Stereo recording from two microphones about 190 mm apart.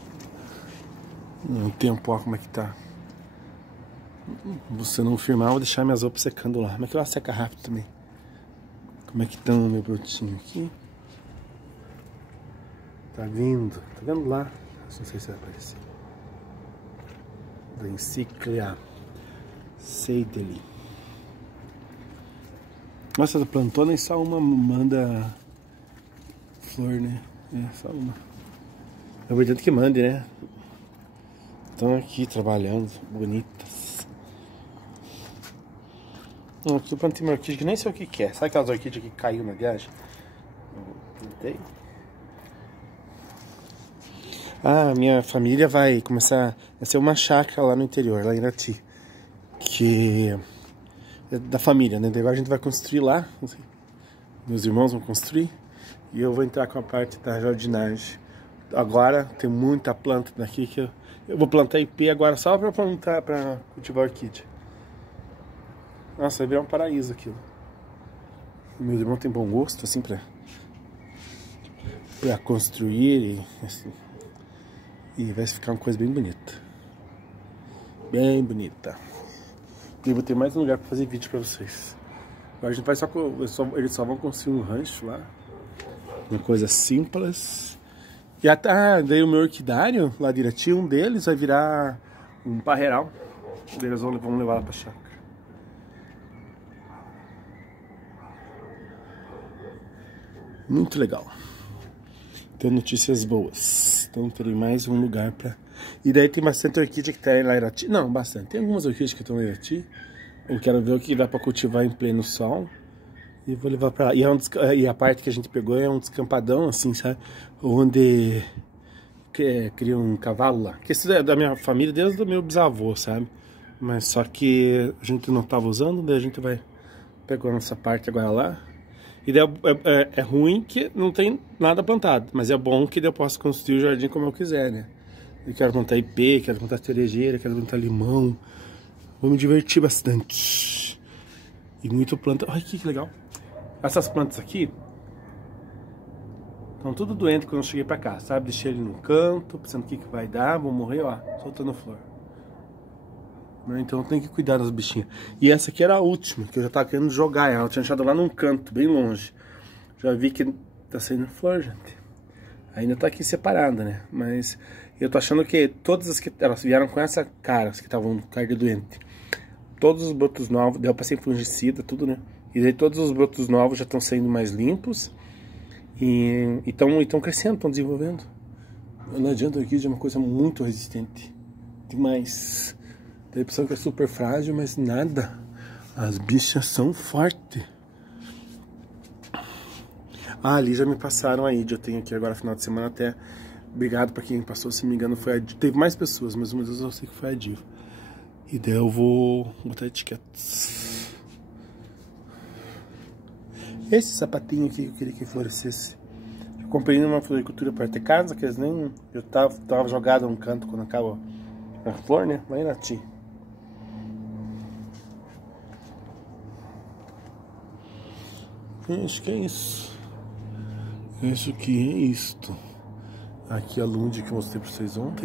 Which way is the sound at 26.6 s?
55° right (ahead or behind).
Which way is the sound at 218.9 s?
25° right (ahead or behind).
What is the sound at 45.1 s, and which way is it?
Speech, 35° right (ahead or behind).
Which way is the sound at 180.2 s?
15° right (ahead or behind).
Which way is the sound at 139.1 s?
55° right (ahead or behind).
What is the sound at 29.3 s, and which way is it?
Speech, 50° right (ahead or behind).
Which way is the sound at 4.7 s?
25° right (ahead or behind).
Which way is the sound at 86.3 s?
40° right (ahead or behind).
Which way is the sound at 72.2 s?
20° right (ahead or behind).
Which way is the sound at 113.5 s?
30° right (ahead or behind).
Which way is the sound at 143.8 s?
10° right (ahead or behind).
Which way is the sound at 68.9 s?
15° right (ahead or behind).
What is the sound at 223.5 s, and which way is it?
Speech, 20° right (ahead or behind).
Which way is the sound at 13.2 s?
15° right (ahead or behind).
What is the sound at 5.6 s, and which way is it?
Speech, 40° right (ahead or behind).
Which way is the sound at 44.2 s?
35° right (ahead or behind).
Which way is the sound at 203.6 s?
30° right (ahead or behind).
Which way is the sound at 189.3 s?
30° right (ahead or behind).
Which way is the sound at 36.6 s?
20° right (ahead or behind).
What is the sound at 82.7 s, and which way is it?
Speech, 25° right (ahead or behind).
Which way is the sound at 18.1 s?
20° right (ahead or behind).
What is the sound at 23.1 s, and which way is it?
Speech, 40° right (ahead or behind).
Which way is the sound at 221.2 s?
45° right (ahead or behind).